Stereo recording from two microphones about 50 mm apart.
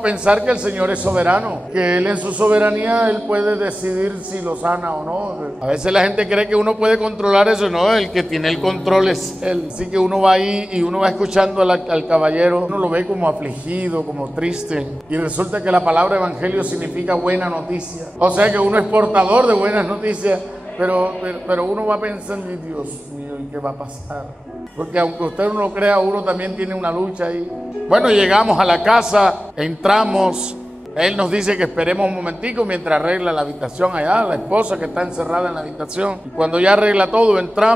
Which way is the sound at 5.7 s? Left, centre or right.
Centre.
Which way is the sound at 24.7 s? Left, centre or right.
Right.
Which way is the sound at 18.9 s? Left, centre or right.
Right.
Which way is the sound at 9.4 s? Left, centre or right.
Centre.